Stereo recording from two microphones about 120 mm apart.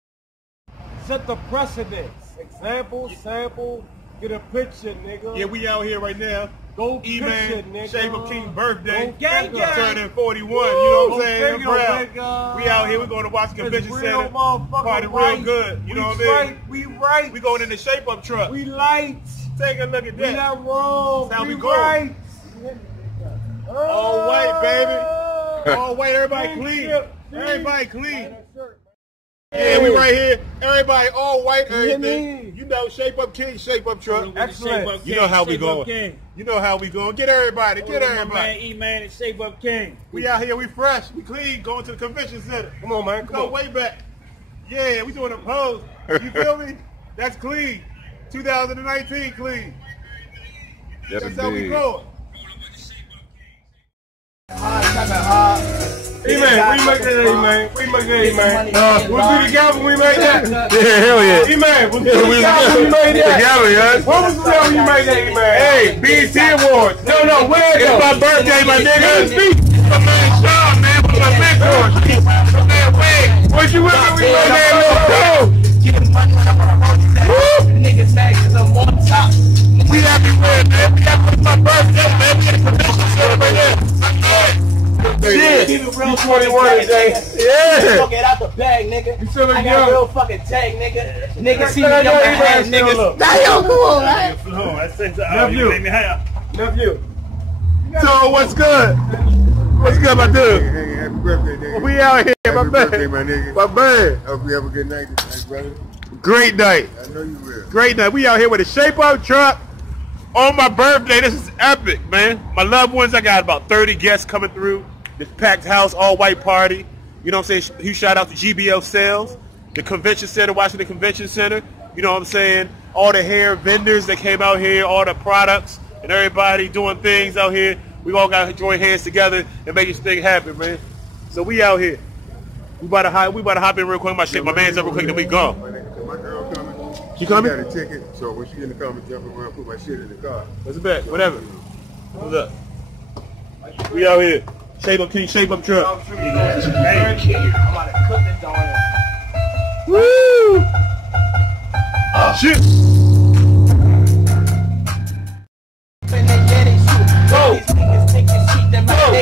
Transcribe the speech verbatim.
Set the precedence. Example, yeah. sample, get a picture, nigga. Yeah, we out here right now. Go E-Man, Shaver King birthday. Gang, gang. Turning forty-one, Woo! You know what I'm saying? Figure, we out here, we're going to Washington Convention Center. Party right. real good, you we know what I mean? We right. We going in the shape-up truck. We light. Take a look at that. We not wrong. That's how we, we going. Right. All white, baby. All white, everybody clean. Everybody clean. Yeah, we right here. Everybody all white, everything. You know, Shape Up King, Shape Up truck. Excellent. You know how we going. You know how we going. Get everybody, get everybody. Man, E-Man and Shape Up King. We out here, we fresh, we clean, going to the convention center. Come on, man. Come Go on. way back. Yeah, we doing a pose. You feel me? That's clean. two thousand nineteen clean. Yes, That's indeed. how we going. E-Man, we make that, E-Man. We make that, E-Man. Uh, was we together when we made that? Yeah, hell yeah. E-Man, was we together when we made that? Together, yeah. What was the when you made that, E-Man? Hey, B E T Awards. No, no, where It's my birthday, my nigga. My man Sean, man, with my mentors. My man Wade. What you with me? We made that little Niggas back to the one top. We everywhere, man. We have my birthday, man. We have to celebrate that. Yeah, keep it real twenty-one today. Yeah. Fuck it out the bag, nigga. I got young. real fucking tag, nigga. Nigga, see me on my hands, niggas. Damn, cool, right? Nephew. Nephew. So, what's good? What's good, my dude? Happy birthday, nigga. We out here, my man. Happy birthday, my nigga. My man. Hope you have a good night tonight, brother. Great night. I know you will. Great night. We out here with a shape-up truck. On my birthday, this is epic, man. My loved ones, I got about thirty guests coming through. This packed house, all-white party. You know what I'm saying? Huge shout out to G B L Sales, the Convention Center, Washington Convention Center. You know what I'm saying? All the hair vendors that came out here, all the products, and everybody doing things out here. We all got to join hands together and make this thing happen, man. So we out here. We about to hop, we about to hop in real quick. My shit, my man's up real quick, then we go. My girl coming. She coming? She got a ticket, so when she get in the car, I'm jump around, put my shit in the car. What's it back? Whatever. What's up? We out here. Shape Up King, Shape Up truck. I'm about to cook this on. Woo! Oh, shit. Go.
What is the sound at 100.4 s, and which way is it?
Speech, 10° right (ahead or behind).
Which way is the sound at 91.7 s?
5° right (ahead or behind).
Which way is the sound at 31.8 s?
40° right (ahead or behind).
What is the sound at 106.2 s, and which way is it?
Speech, 20° right (ahead or behind).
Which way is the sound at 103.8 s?
30° right (ahead or behind).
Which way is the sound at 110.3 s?
Centre (ahead or behind).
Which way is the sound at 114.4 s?
30° right (ahead or behind).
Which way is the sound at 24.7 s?
30° right (ahead or behind).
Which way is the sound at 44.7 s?
25° right (ahead or behind).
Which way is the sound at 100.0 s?
25° right (ahead or behind).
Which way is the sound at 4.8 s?
25° right (ahead or behind).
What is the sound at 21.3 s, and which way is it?
Speech, 25° right (ahead or behind).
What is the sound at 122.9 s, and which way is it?
Speech, 35° right (ahead or behind).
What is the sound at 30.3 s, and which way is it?
Speech, 90° right.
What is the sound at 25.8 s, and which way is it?
A man's voice, 35° right (ahead or behind).